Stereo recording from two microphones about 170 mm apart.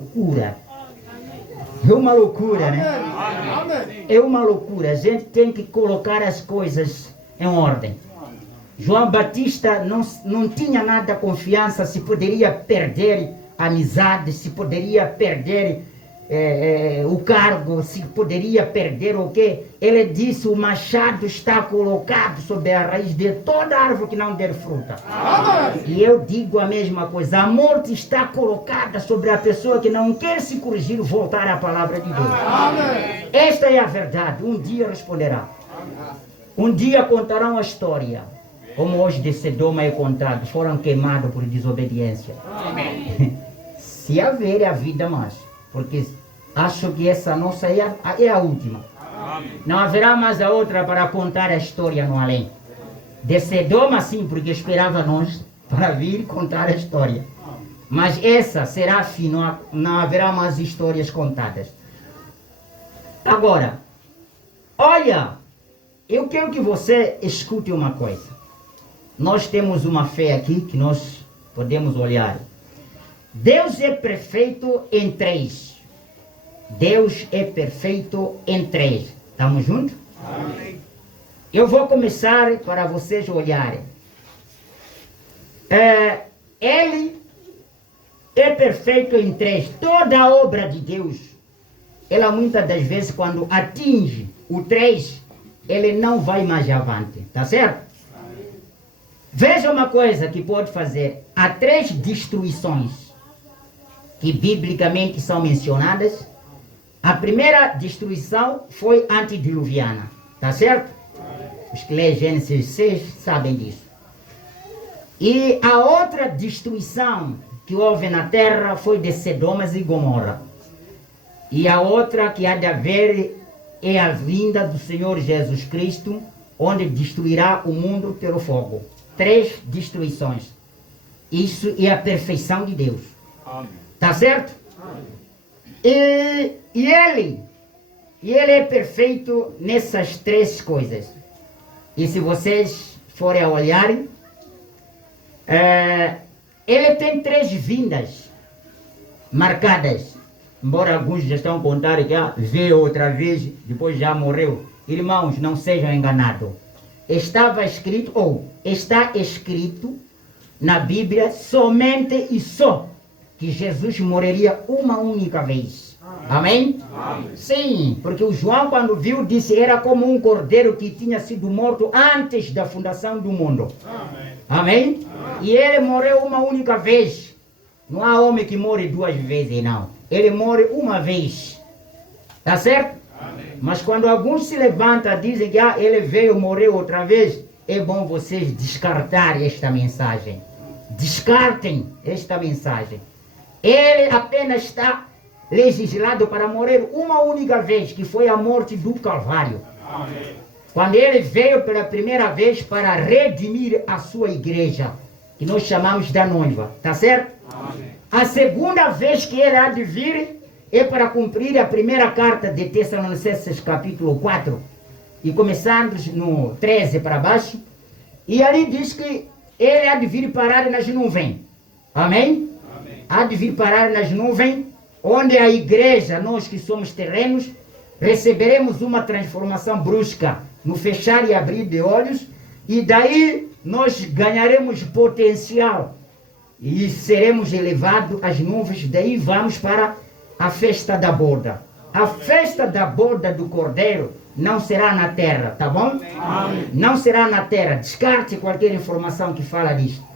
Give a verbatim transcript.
loucura. É uma loucura, né? É uma loucura. A gente tem que colocar as coisas em ordem. João Batista não, não tinha nada confiança se poderia perder amizade, se poderia perder é, é, o cargo, se poderia perder o quê? Ele disse, o machado está colocado sobre a raiz de toda árvore que não der fruta. Amém. E eu digo a mesma coisa, a morte está colocada sobre a pessoa que não quer se corrigir e voltar à palavra de Deus. Amém. Esta é a verdade, um dia responderá. Um dia contarão a história. Como hoje de Sodoma é contado, foram queimados por desobediência. Amém. Se haver a vida mais, porque acho que essa nossa é a, é a última. Amém. Não haverá mais a outra para contar a história no além. De Sodoma sim, porque esperava nós para vir contar a história. Mas essa será fim, não, não haverá mais histórias contadas. Agora, olha, eu quero que você escute uma coisa. Nós temos uma fé aqui que nós podemos olhar. Deus é perfeito em três. Deus é perfeito em três. Estamos juntos? Amém. Eu vou começar para vocês olharem. É, ele é perfeito em três. Toda a obra de Deus, ela muitas das vezes quando atinge o três, ele não vai mais avante. Tá certo? Veja uma coisa que pode fazer. Há três destruições que biblicamente são mencionadas. A primeira destruição foi antediluviana. Tá certo? Os que lêem Gênesis seis sabem disso. E a outra destruição que houve na terra foi de Sodoma e Gomorra. E a outra que há de haver é a vinda do Senhor Jesus Cristo, onde destruirá o mundo pelo fogo. Três destruições. Isso é a perfeição de Deus. Amém. Tá certo? Amém. E, e ele, e ele é perfeito nessas três coisas. E se vocês forem a olhar, é, ele tem três vindas marcadas. Embora alguns já estão contando que ah, veio outra vez, depois já morreu. Irmãos, não sejam enganados. Estava escrito, ou está escrito na Bíblia somente e só que Jesus morreria uma única vez. Amém? Amém? Sim, porque o João quando viu disse era como um cordeiro que tinha sido morto antes da fundação do mundo. Amém? Amém? Amém. E ele morreu uma única vez. Não há homem que morre duas vezes, não. Ele morre uma vez. Tá certo? Amém. Mas quando alguns se levantam e dizem que ah, ele veio morrer outra vez, é bom vocês descartarem esta mensagem. Descartem esta mensagem. Ele apenas está legislado para morrer uma única vez, que foi a morte do Calvário. Amém. Quando ele veio pela primeira vez para redimir a sua igreja, que nós chamamos da noiva. Tá certo? Amém. A segunda vez que ele há de vir é para cumprir a primeira carta de Tessalonicenses capítulo quatro. E começando no treze para baixo. E ali diz que ele há de vir parar nas nuvens. Amém? Amém. Há de vir parar nas nuvens, onde a igreja, nós que somos terrenos, receberemos uma transformação brusca no fechar e abrir de olhos. E daí nós ganharemos potencial. E seremos elevados às nuvens. Daí vamos para a festa da boda. A festa da boda do Cordeiro não será na terra, tá bom? Amém. Não será na terra. Descarte qualquer informação que fala disso.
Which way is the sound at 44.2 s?
50° left (ahead or behind).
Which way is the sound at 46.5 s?
50° left (ahead or behind).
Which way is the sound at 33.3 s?
50° left (ahead or behind).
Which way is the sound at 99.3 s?
50° left (ahead or behind).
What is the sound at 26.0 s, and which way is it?
Speech, 50° left (ahead or behind).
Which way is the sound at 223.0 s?
50° left (ahead or behind).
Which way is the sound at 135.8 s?
50° left (ahead or behind).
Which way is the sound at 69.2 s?
50° left (ahead or behind).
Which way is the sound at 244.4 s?
50° left (ahead or behind).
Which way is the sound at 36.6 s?
50° left (ahead or behind).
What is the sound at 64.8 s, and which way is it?
Speech, 50° left (ahead or behind).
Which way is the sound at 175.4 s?
50° left (ahead or behind).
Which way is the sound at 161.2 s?
50° left (ahead or behind).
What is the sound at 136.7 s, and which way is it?
Speech, 50° left (ahead or behind).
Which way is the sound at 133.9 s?
50° left (ahead or behind).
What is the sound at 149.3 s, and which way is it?
Speech, 50° left (ahead or behind).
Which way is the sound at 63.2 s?
50° left (ahead or behind).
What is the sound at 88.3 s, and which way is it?
Speech, 50° left (ahead or behind).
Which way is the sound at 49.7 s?
50° left (ahead or behind).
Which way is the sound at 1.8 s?
50° left (ahead or behind).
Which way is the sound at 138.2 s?
50° left (ahead or behind).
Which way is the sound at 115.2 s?
50° left (ahead or behind).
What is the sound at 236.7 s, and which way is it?
Speech, 50° left (ahead or behind).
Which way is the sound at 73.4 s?
50° left (ahead or behind).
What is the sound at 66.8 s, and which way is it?
Speech, 50° left (ahead or behind).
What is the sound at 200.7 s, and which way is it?
Speech, 55° left (ahead or behind).